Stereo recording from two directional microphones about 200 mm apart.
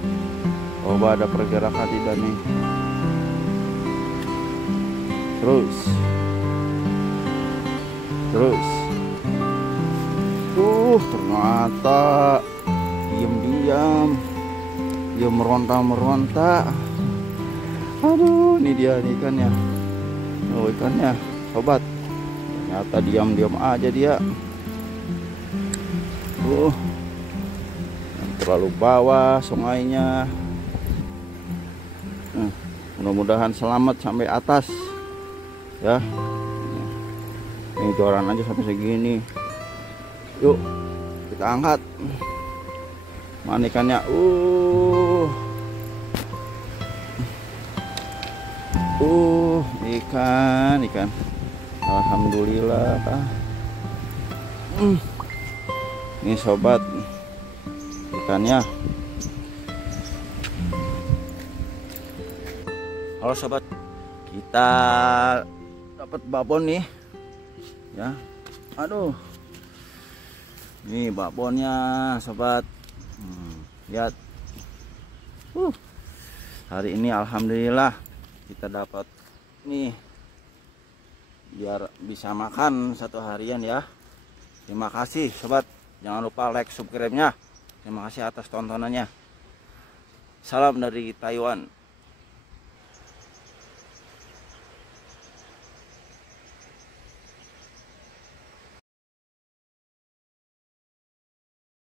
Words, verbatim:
coba ada pergerakan tidak nih. Terus terus tuh ternyata diam-diam dia meronta-meronta. Aduh, ini dia nih ikannya. Oh, ikannya sobat, ternyata diam-diam aja dia. Uh, terlalu bawah sungainya. uh, Mudah-mudahan selamat sampai atas ya. Ini joran aja sampai segini. Yuk kita angkat. Mana ikannya? Uh, uh, ikan, ikan. Alhamdulillah. Hmm. Ini sobat, ikannya. Halo sobat, kita dapat babon nih, ya. Aduh, ini babonnya sobat. Hmm, lihat. Uh, hari ini alhamdulillah kita dapat nih, biar bisa makan satu harian ya. Terima kasih sobat, jangan lupa like, subscribe-nya. Terima kasih atas tontonannya. Salam dari Taiwan.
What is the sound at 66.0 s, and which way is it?
A man's voice, 10° right (ahead or behind).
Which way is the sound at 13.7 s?
10° right (ahead or behind).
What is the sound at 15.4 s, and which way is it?
Music, 5° right (ahead or behind).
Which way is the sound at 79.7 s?
20° left (ahead or behind).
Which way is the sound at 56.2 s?
Centre (ahead or behind).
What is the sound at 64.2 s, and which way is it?
Speech, 5° left (ahead or behind).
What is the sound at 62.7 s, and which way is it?
Music, centre (ahead or behind).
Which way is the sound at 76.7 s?
5° left (ahead or behind).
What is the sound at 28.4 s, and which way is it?
Speech, 5° right (ahead or behind).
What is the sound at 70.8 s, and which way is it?
Speech, 15° left (ahead or behind).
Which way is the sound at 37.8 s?
10° right (ahead or behind).